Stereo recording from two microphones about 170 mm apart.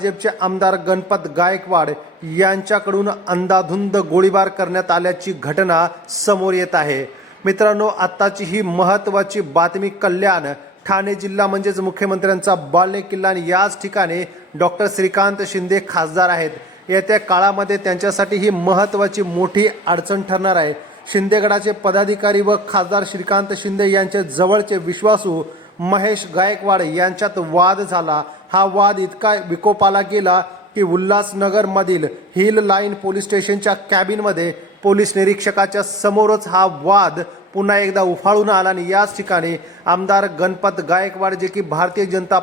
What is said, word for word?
भाजपचे आमदार गणपत गायकवाड यांच्याकडून अंधाधुंद गोळीबार करण्यात आल्याची घटना समोर येत आहे। मित्रांनो, आताची ही महत्त्वाची बातमी कल्याण ठाणे जिल्हा म्हणजेच मुख्यमंत्र्यांचा बालेकिल्ला आणि याच ठिकाणी डॉक्टर श्रीकांत शिंदे खासदार आहेत। येत्या काळामध्ये त्यांच्यासाठी ही महत्त्वाची मोठी अडचण ठरणार आहे। शिंदेगडाचे पदाधिकारी व खासदार श्रीकांत शिंदे यांचे जवळचे विश्वासू महेश गायकवाड यांच्यात वाद झाला। हा वाद इतका विकोपाला गेला की उल्हासनगरमधील हिल लाईन पोलीस स्टेशनच्या कॅबिनमध्ये पोलीस निरीक्षकाच्या समोरच हा वाद पुन्हा एकदा उफाळून आला आणि याच ठिकाणी आमदार गणपत गायकवाड जे की भारतीय जनता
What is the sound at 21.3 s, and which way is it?
A man's voice, 30° right (ahead or behind).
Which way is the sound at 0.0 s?
25° right (ahead or behind).